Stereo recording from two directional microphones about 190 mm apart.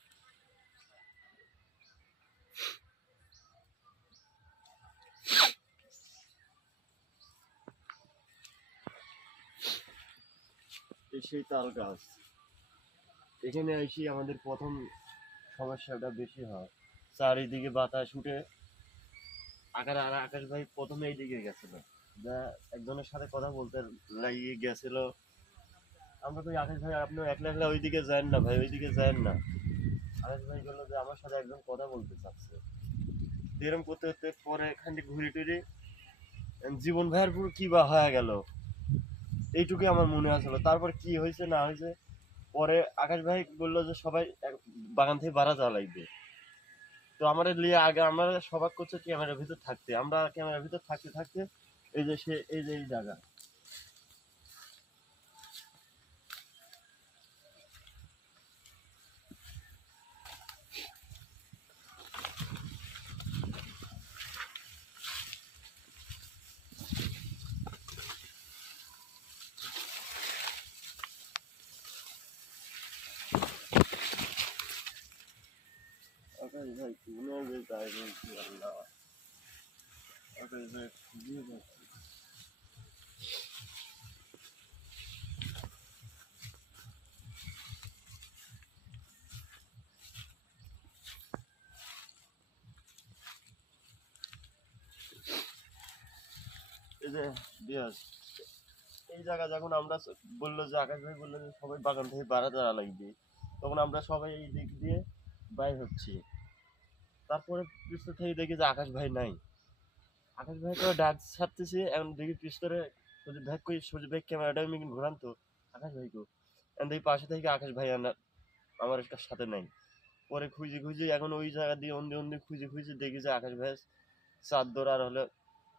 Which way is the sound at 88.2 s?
20° right (ahead or behind).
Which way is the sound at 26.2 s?
10° left (ahead or behind).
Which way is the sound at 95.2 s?
15° left (ahead or behind).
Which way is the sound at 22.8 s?
25° left (ahead or behind).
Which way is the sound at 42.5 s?
20° left (ahead or behind).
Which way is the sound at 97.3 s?
25° left (ahead or behind).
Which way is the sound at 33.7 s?
45° left (ahead or behind).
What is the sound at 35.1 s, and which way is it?
Speech, 60° left (ahead or behind).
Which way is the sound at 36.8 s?
35° left (ahead or behind).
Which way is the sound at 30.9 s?
25° left (ahead or behind).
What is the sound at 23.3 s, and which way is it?
Speech, 40° left (ahead or behind).